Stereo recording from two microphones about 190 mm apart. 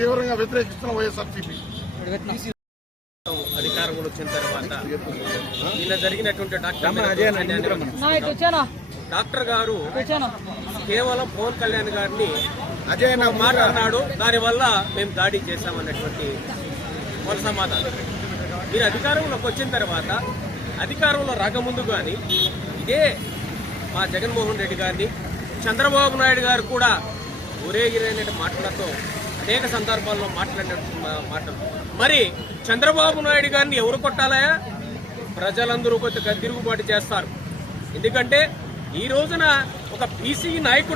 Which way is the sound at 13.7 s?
10° left (ahead or behind).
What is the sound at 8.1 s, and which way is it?
Speech, 15° right (ahead or behind).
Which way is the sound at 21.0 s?
5° left (ahead or behind).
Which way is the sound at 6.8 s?
65° left (ahead or behind).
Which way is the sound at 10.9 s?
10° left (ahead or behind).